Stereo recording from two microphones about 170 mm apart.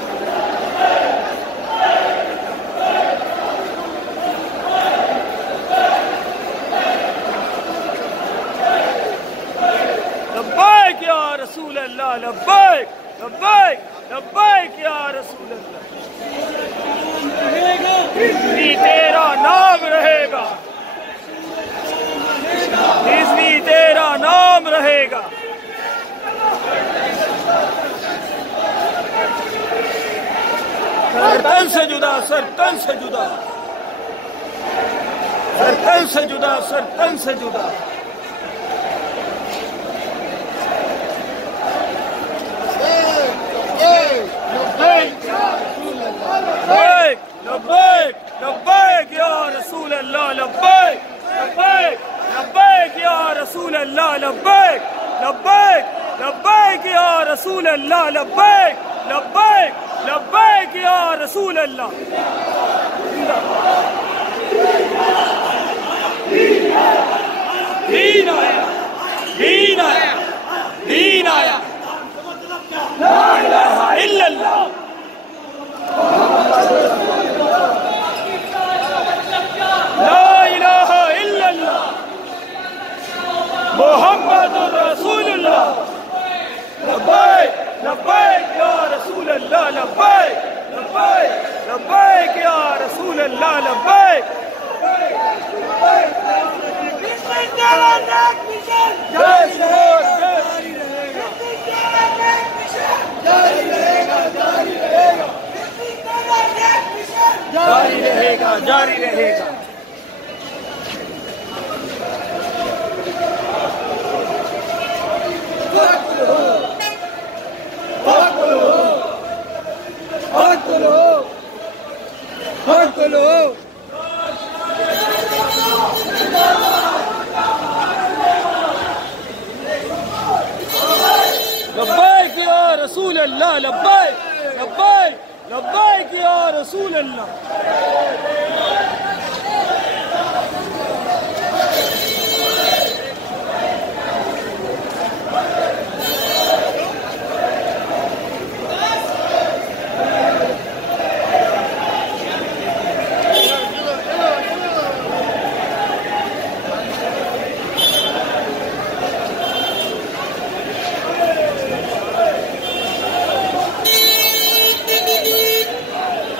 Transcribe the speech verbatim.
लब्बैक या रसूल अल्लाह, लब्बैक लब्बैक लब्बैक या रसूल अल्लाह। हिज़्बी तेरा नाम रहेगा, हिज़्बी तेरा नाम रहेगा। सर तन से जुदा, सर तन से जुदा, सर तन से जुदा, सर तन से जुदा। लब्बैक लब्बैक लब्बैक या रसूल अल्लाह, लब्बैक लब्बैक लब्बैक या रसूल अल्लाह, लब्बैक लब्बैक लब्बैक या रसूल अल्लाह, लब्बैक लब्बैक लब्बैक या रसूल अल्लाह। दीन आया, दीन आया, दीन आया। ला इलाहा इल्लल्लाह। ला इलाहा इल्लल्लाह मुहम्मदुर रसूलुल्लाह। लब्बैक लब्बैक या रसूल अल्लाह, लब्बैक लब्बैक लब्बैक या रसूल अल्लाह, लब्बैक। जारी रहेगा, जारी रहेगा। लब्बैक या रसूल अल्लाह, लब्बैक लब्बैक लब्बैक या रसूल अल्लाह।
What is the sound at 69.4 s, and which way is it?
Crowd, centre (ahead or behind).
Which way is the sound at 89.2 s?
5° left (ahead or behind).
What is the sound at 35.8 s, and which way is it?
A man's voice, 20° left (ahead or behind).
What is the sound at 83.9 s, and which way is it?
Battle cry, centre (ahead or behind).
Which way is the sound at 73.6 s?
Centre (ahead or behind).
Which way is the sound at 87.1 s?
Centre (ahead or behind).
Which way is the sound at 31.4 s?
25° left (ahead or behind).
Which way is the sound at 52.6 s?
10° left (ahead or behind).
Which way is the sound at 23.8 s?
10° left (ahead or behind).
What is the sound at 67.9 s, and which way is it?
Crowd, centre (ahead or behind).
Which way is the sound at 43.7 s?
45° left (ahead or behind).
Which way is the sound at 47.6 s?
25° left (ahead or behind).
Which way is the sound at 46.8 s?
10° left (ahead or behind).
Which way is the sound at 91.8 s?
10° left (ahead or behind).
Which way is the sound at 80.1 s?
5° left (ahead or behind).